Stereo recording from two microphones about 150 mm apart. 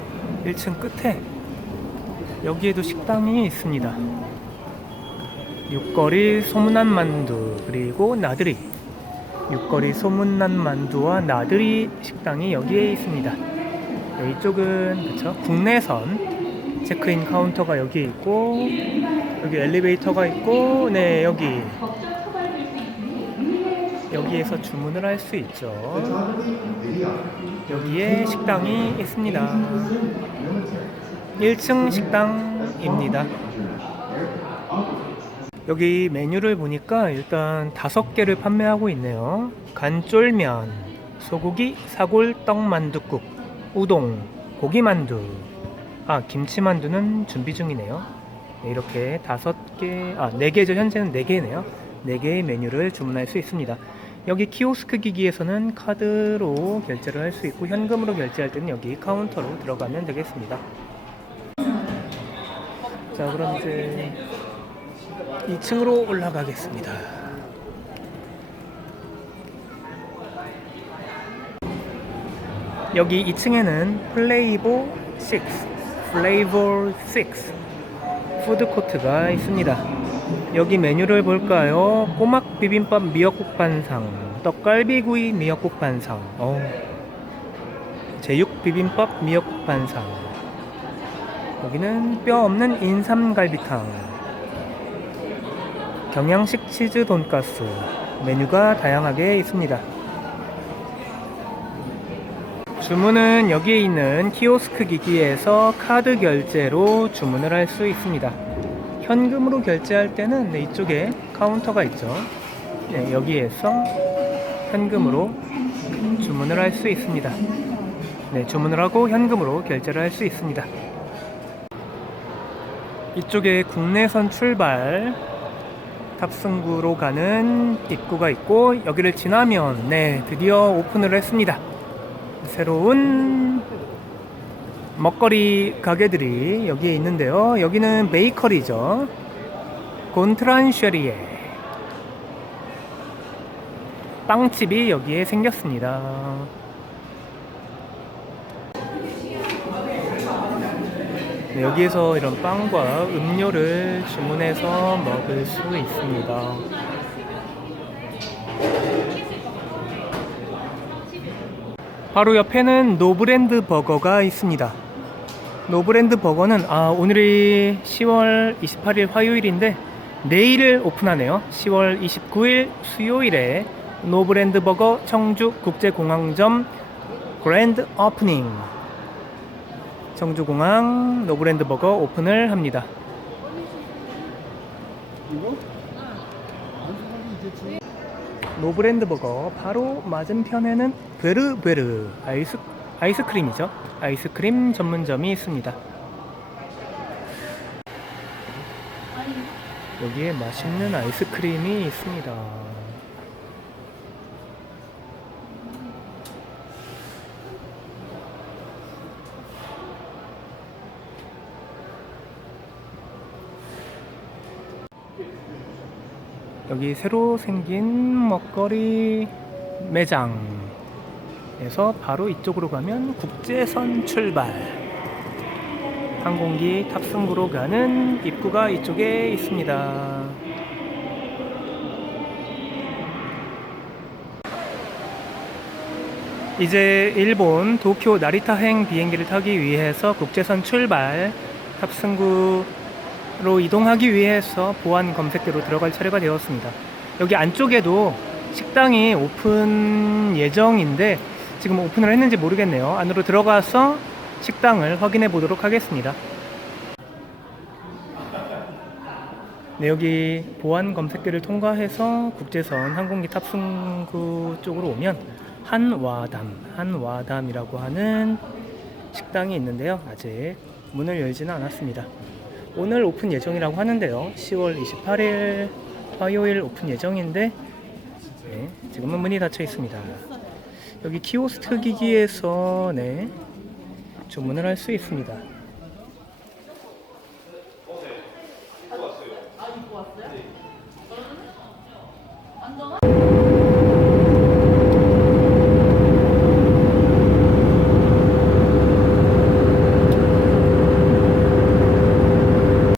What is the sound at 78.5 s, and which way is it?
Speech, 10° left (ahead or behind).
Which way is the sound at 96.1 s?
25° left (ahead or behind).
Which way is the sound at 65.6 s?
5° right (ahead or behind).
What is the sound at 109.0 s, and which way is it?
Speech, centre (ahead or behind).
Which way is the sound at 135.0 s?
10° left (ahead or behind).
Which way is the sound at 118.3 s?
10° left (ahead or behind).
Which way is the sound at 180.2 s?
15° left (ahead or behind).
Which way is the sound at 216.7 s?
10° left (ahead or behind).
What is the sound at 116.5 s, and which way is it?
Speech, 10° left (ahead or behind).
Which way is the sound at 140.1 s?
15° left (ahead or behind).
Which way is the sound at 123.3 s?
10° left (ahead or behind).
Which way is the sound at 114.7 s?
10° left (ahead or behind).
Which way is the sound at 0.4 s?
Centre (ahead or behind).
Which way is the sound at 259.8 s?
5° left (ahead or behind).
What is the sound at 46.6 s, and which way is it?
Speech, 5° left (ahead or behind).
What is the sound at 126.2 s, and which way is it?
Speech, 20° left (ahead or behind).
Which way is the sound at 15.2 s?
Centre (ahead or behind).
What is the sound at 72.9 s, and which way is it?
Speech, 10° left (ahead or behind).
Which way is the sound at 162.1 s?
10° left (ahead or behind).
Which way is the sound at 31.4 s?
Centre (ahead or behind).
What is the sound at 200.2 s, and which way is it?
Speech, centre (ahead or behind).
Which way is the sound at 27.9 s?
Centre (ahead or behind).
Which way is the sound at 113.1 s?
10° left (ahead or behind).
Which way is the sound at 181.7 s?
Centre (ahead or behind).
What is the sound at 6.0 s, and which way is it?
Speech, 5° left (ahead or behind).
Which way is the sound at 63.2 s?
10° right (ahead or behind).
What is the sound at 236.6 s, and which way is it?
Speech, centre (ahead or behind).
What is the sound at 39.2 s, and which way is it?
Speech, centre (ahead or behind).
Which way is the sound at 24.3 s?
5° right (ahead or behind).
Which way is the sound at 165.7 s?
20° left (ahead or behind).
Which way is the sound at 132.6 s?
15° left (ahead or behind).